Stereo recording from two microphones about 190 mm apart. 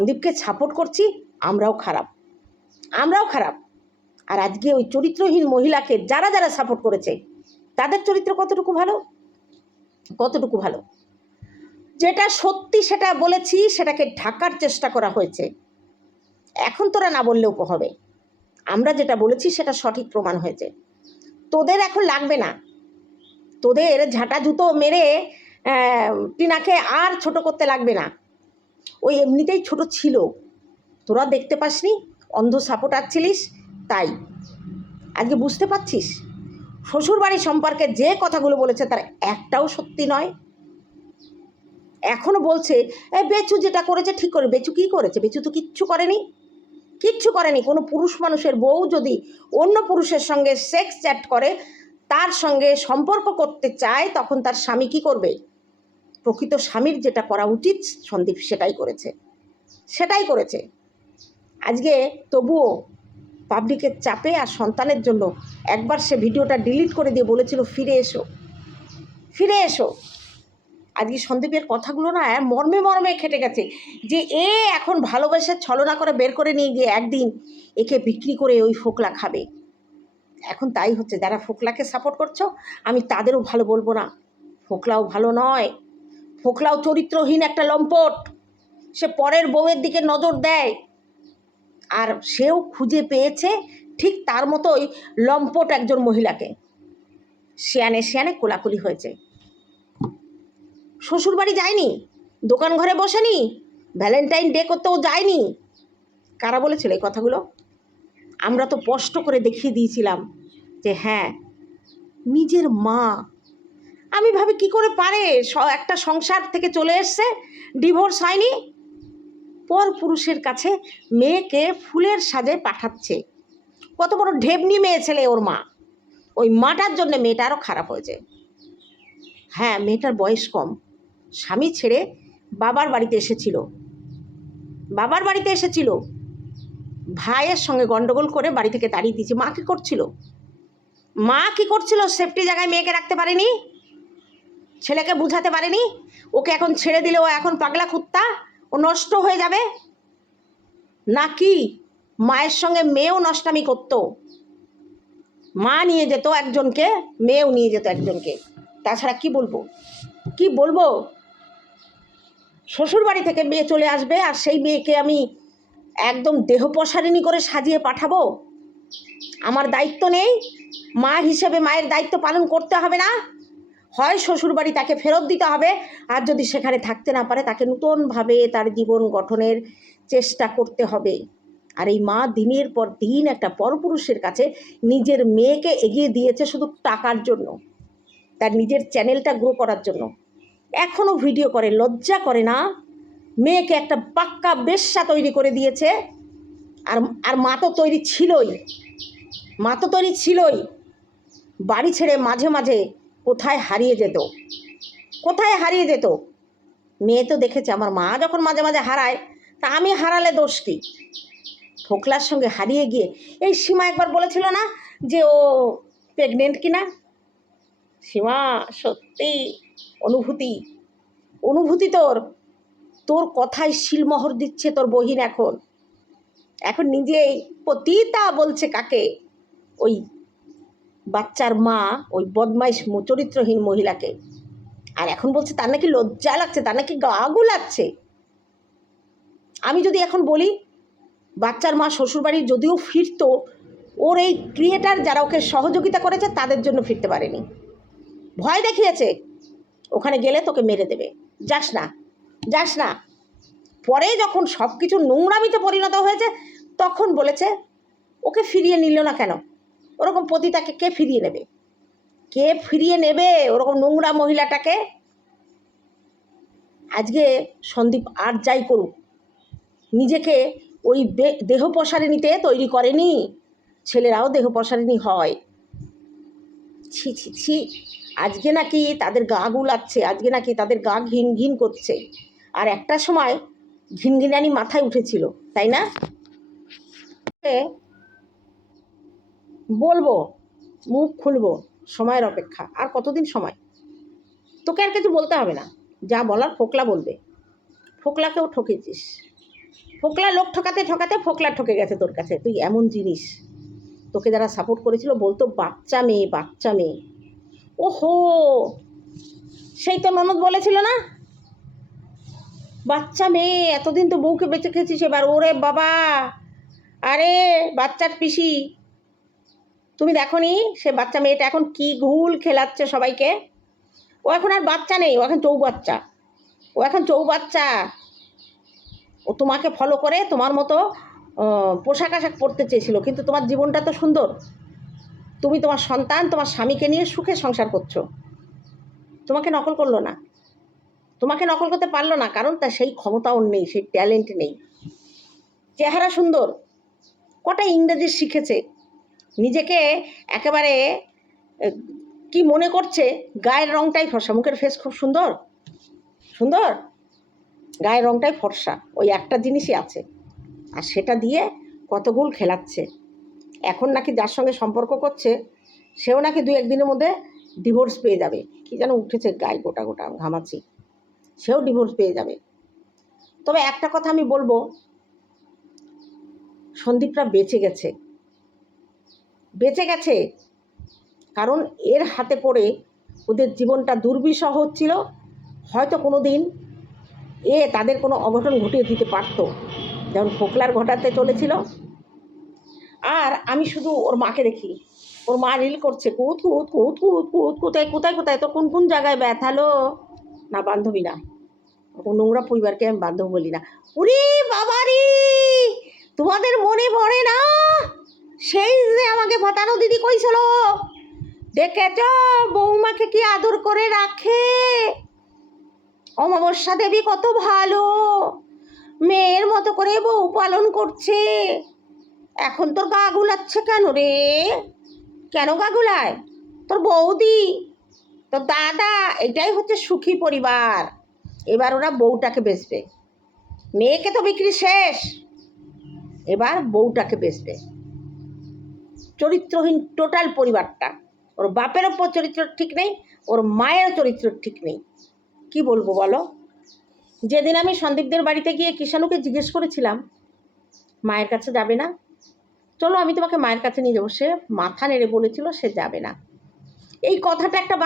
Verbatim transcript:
সন্দীপকে support করছি, আমরাও খারাপ, আমরাও খারাপ। আর আজকে ওই চরিত্রহীন মহিলাকে যারা যারা সাপোর্ট করেছে তাদের চরিত্র কতটুকু ভালো, কতটুকু ভালো। যেটা সত্যি সেটা বলেছি, সেটাকে ঢাকার চেষ্টা করা হয়েছে। এখন তোরা না বললেও হবে, আমরা যেটা বলেছি সেটা সঠিক প্রমাণ হয়েছে। তোদের এখন লাগবে না, তোদের ঝাঁটা জুতো মেরে টিনাকে আর ছোট করতে লাগবে না। ওই এমনিতেই ছোট ছিল, তোরা দেখতে পাসনি, অন্ধ সাপোর্টার ছিলিস, তাই আজকে বুঝতে পারছিস শ্বশুরবাড়ি সম্পর্কে যে কথাগুলো বলেছে তার একটাও সত্যি নয়। এখনও বলছে এই বেচু যেটা করেছে ঠিক করে। বেচু কী করেছে? বেচু তো কিচ্ছু করেনি, কিচ্ছু করেনি। কোনো পুরুষ মানুষের বউ যদি অন্য পুরুষের সঙ্গে সেক্স চ্যাট করে, তার সঙ্গে সম্পর্ক করতে চায়, তখন তার স্বামী কী করবে? প্রকৃত স্বামীর যেটা করা উচিত সন্দীপ সেটাই করেছে, সেটাই করেছে। আজকে তবুও পাবলিকের চাপে আর সন্তানের জন্য একবার সে ভিডিওটা ডিলিট করে দিয়ে বলেছিল ফিরে এসো, ফিরে এসো। আজকে সন্দীপের কথাগুলো না মর্মে মর্মে খেটে গেছে, যে এ এখন ভালোবেসে ছলনা করে বের করে নিয়ে গিয়ে একদিন একে বিক্রি করে ওই ফোকলা খাবে। এখন তাই হচ্ছে। যারা ফোকলাকে সাপোর্ট করছো আমি তাদেরও ভালো বলবো না, ফোকলাও ভালো নয়, ফোকলাও চরিত্রহীন একটা লম্পট। সে পরের বউয়ের দিকে নজর দেয়, আর সেও খুঁজে পেয়েছে ঠিক তার মতোই লম্পট একজন মহিলাকে। শিয়ানে শিয়ানে কোলাকুলি হয়েছে, শ্বশুরবাড়ি যায়নি, দোকান ঘরে বসেনি, ভ্যালেন্টাইন ডে করতেও যায়নি। কারা বলেছিল এই কথাগুলো? আমরা তো স্পষ্ট করে দেখিয়ে দিয়েছিলাম যে হ্যাঁ নিজের মা। আমি ভাবি কি করে পারে, একটা সংসার থেকে চলে এসছে, ডিভোর্স হয়নি, পর পুরুষের কাছে মেয়েকে ফুলের সাজে পাঠাচ্ছে। কত বড় ঢেবনি মেয়ে ছেলে ওর মা। ওই মাটার জন্য মেয়েটা আরও খারাপ হয়েছে। হ্যাঁ মেয়েটার বয়স কম, স্বামী ছেড়ে বাবার বাড়িতে এসেছিল, বাবার বাড়িতে এসেছিল ভাইয়ের সঙ্গে গন্ডগোল করে বাড়ি থেকে তাড়িয়ে দিয়েছে। মা কী করছিল? মা কী করছিল? সেফটি জায়গায় মেয়েকে রাখতে পারেনি, ছেলেকে বুঝাতে পারেনি। ওকে এখন ছেড়ে দিলে ও এখন পাগলা কুত্তা, ও নষ্ট হয়ে যাবে নাকি? মায়ের সঙ্গে মেয়েও নষ্টামি করতো, মা নিয়ে যেত একজনকে, মেয়েও নিয়ে যেত একজনকে। তাছাড়া কি বলবো, কি বলবো? শ্বশুরবাড়ি থেকে মেয়ে চলে আসবে আর সেই মেয়েকে আমি একদম দেহ প্রসারিণী করে সাজিয়ে পাঠাবো? আমার দায়িত্ব নেই? মা হিসেবে মায়ের দায়িত্ব পালন করতে হবে না? হয় শ্বশুরবাড়ি তাকে ফেরত দিতে হবে, আর যদি সেখানে থাকতে না পারে তাকে নূতনভাবে তার জীবন গঠনের চেষ্টা করতে হবে। আর এই মা দিনের পর দিন একটা পরপুরুষের কাছে নিজের মেয়েকে এগিয়ে দিয়েছে শুধু টাকার জন্য, তার নিজের চ্যানেলটা গ্রো করার জন্য। এখনও ভিডিও করে, লজ্জা করে না? মেয়েকে একটা পাক্কা বেশ্যা তৈরি করে দিয়েছে। আর আর মা তো তৈরি ছিলই, মা তো তৈরি ছিলই। বাড়ি ছেড়ে মাঝে মাঝে কোথায় হারিয়ে যেত, কোথায় হারিয়ে যেত। মেয়ে তো দেখেছে আমার মা যখন মাঝে মাঝে হারায়, তা আমি হারালে দোষ কী? ফোকলার সঙ্গে হারিয়ে গিয়ে এই সীমা একবার বলেছিল না যে ও প্রেগনেন্ট কিনা? সীমা সত্যি অনুভূতি, অনুভূতি তোর তোর কথায় শিলমোহর দিচ্ছে তোর বহিন। এখন এখন নিজেই পতিতা বলছে কাকে? ওই বাচ্চার মা, ওই বদমাইশ চরিত্রহীন মহিলাকে। আর এখন বলছে তার নাকি লজ্জা লাগছে, তার নাকি গা গুলাচ্ছে। আমি যদি এখন বলি বাচ্চার মা শ্বশুরবাড়ি যদিও ফিরতো, ওর এই ক্রিয়েটার যারা ওকে সহযোগিতা করেছে তাদের জন্য ফিরতে পারেনি, ভয় দেখিয়েছে ওখানে গেলে তোকে মেরে দেবে, যাস না যাস না। পরে যখন সব কিছু নোংরামিতে পরিণত হয়েছে তখন বলেছে ওকে ফিরিয়ে নিল না কেন, ওরকম পতিতাকে কে ফিরিয়ে নেবে, কে ফিরিয়ে নেবে ওরকম নোংরা মহিলাটাকে। আজকে সন্দীপ আর যাই করুক, নিজেকে ওই দেহ প্রসারিণীতে তৈরি করেনি, ছেলেরাও দেহ প্রসারিণী হয়। ছি ছি ছি, আজকে নাকি তাদের গা গুলাচ্ছে, আজকে নাকি তাদের গা ঘিন ঘিন করছে। আর একটা সময় ঘিনঘিনানি মাথায় উঠেছিল, তাই না? বলবো, মুখ খুলবো, সময়ের অপেক্ষা। আর কতদিন সময়? তোকে আর কিছু বলতে হবে না, যা বলার ফোকলা বলবে। ফোকলাকেও ঠকেছিস, ফোকলা লোক ঠকাতে ঠকাতে ফোকলা ঠকে গেছে তোর কাছে। তুই এমন জিনিস, তোকে যারা সাপোর্ট করেছিল বলতো বাচ্চা মেয়ে বাচ্চা মেয়ে। ওহো, সেই তো ননদ বলেছিল না বাচ্চা মেয়ে, এতদিন তো বউকে বেঁচে খেয়েছিস, এবার ওরে বাবা, আরে বাচ্চার পিসি, তুমি দেখো নি সে বাচ্চা মেয়েটা এখন কি ঘুল খেলাচ্ছে সবাইকে। ও এখন আর বাচ্চা নেই, ও এখন চৌবাচ্চা, ও এখন চৌবাচ্চা। ও তোমাকে ফলো করে তোমার মতো পোশাক আশাক পরতে চেয়েছিল, কিন্তু তোমার জীবনটা তো সুন্দর, তুমি তোমার সন্তান তোমার স্বামীকে নিয়ে সুখে সংসার করছো। তোমাকে নকল করলো না, তোমাকে নকল করতে পারলো না, কারণ তার সেই ক্ষমতাও নেই, সেই ট্যালেন্ট নেই। চেহারা সুন্দর, কটা ইংরেজি শিখেছে, নিজেকে একেবারে কি মনে করছে, গায়ের রঙটাই ফর্সা, মুখের ফেস খুব সুন্দর সুন্দর, গায়ের রঙটাই ফর্সা, ওই একটা জিনিসই আছে, আর সেটা দিয়ে কতগুল খেলাচ্ছে। এখন নাকি যার সঙ্গে সম্পর্ক করছে সেও নাকি দু একদিনের মধ্যে ডিভোর্স পেয়ে যাবে, কি যেন উঠেছে গায়ে গোটা গোটা ঘামাচ্ছি, সেও ডিভোর্স পেয়ে যাবে। তবে একটা কথা আমি বলবো, সন্দীপরা বেঁচে গেছে, বেঁচে গেছে, কারণ এর হাতে পড়ে ওদের জীবনটা দুর্বিষহ হচ্ছিল। হয়তো কোনো দিন এ তাদের কোনো অঘটন ঘটিয়ে দিতে পারতো, যেমন ফোকলার ঘটাতে চলেছিল। আর আমি শুধু ওর মাকে দেখি, ওর মা রিল করছে, কুত কুত কুত কুত কুত কোথায় কোথায় কোথায় তো কোন কোন জায়গায় ব্যথালো না, বান্ধবী না, নোংরা পরিবারকে আমি বান্ধব বলি না। উরি বাবারি, তোমাদের মনে পড়ে না সেই যে আমাকে ফাটানো দিদি কইছিল, দেখেছ বৌমাকে কি আদর করে রাখে, অমাবস্যা দেবী কত ভালো, মেয়ের মতো করে বউ পালন করছে। এখন তোর গা গুলাচ্ছে কেন রে? কেন গা গুলায়? তোর বৌদি, তোর দাদা, এটাই হচ্ছে সুখী পরিবার। এবার ওরা বউটাকে বেচবে, মেয়েকে তো বিক্রি শেষ, এবার বউটাকে বেচবে। চরিত্রহীন টোটাল পরিবারটা, ওর বাপের ওপর চরিত্র ঠিক নেই, ওর মায়ের চরিত্র ঠিক নেই। কি বলবো বলো? যেদিন আমি সন্দীপদের বাড়িতে গিয়ে কিষাণুকে জিজ্ঞেস করেছিলাম মায়ের কাছে যাবে না, চলো আমি তোমাকে মায়ের কাছে নিয়ে যাবো, সে মাথা নেড়ে বলেছিল সে যাবে না। এই কথাটা একটা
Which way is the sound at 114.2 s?
5° right (ahead or behind).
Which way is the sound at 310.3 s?
10° right (ahead or behind).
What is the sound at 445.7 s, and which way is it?
Speech, 5° right (ahead or behind).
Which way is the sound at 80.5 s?
5° right (ahead or behind).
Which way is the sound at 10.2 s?
10° right (ahead or behind).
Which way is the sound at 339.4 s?
10° right (ahead or behind).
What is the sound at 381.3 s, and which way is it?
Speech, 10° right (ahead or behind).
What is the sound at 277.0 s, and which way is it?
A woman's voice, 10° right (ahead or behind).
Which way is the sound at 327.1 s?
25° right (ahead or behind).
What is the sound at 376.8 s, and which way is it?
Speech, 5° right (ahead or behind).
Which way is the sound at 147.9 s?
20° right (ahead or behind).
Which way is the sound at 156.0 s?
Centre (ahead or behind).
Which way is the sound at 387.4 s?
10° right (ahead or behind).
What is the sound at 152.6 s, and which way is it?
Speech, 5° right (ahead or behind).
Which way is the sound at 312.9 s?
10° right (ahead or behind).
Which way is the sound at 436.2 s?
5° right (ahead or behind).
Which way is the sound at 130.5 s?
20° right (ahead or behind).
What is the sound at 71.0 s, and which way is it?
Speech, 5° right (ahead or behind).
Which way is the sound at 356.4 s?
10° right (ahead or behind).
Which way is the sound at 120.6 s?
Centre (ahead or behind).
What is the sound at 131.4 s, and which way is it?
A woman's voice, centre (ahead or behind).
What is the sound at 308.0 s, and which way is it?
A woman's voice, 5° right (ahead or behind).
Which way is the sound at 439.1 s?
5° right (ahead or behind).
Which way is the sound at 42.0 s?
5° right (ahead or behind).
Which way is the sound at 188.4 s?
5° right (ahead or behind).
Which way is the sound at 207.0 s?
5° right (ahead or behind).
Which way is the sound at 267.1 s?
10° right (ahead or behind).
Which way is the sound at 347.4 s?
Centre (ahead or behind).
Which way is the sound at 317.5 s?
5° right (ahead or behind).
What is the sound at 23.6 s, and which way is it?
A woman's voice, 5° right (ahead or behind).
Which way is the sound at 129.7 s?
5° right (ahead or behind).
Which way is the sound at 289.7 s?
10° right (ahead or behind).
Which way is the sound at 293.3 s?
15° right (ahead or behind).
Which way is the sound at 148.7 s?
5° right (ahead or behind).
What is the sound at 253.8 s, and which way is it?
A woman's voice, centre (ahead or behind).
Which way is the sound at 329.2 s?
5° right (ahead or behind).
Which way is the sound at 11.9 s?
5° right (ahead or behind).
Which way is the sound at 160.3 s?
5° right (ahead or behind).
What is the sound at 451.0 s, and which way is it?
A woman's voice, 10° right (ahead or behind).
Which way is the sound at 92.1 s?
5° right (ahead or behind).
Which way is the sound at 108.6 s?
20° right (ahead or behind).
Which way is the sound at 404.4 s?
5° right (ahead or behind).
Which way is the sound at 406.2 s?
5° right (ahead or behind).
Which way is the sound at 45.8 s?
5° right (ahead or behind).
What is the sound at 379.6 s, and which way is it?
Speech, 10° right (ahead or behind).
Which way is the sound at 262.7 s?
10° right (ahead or behind).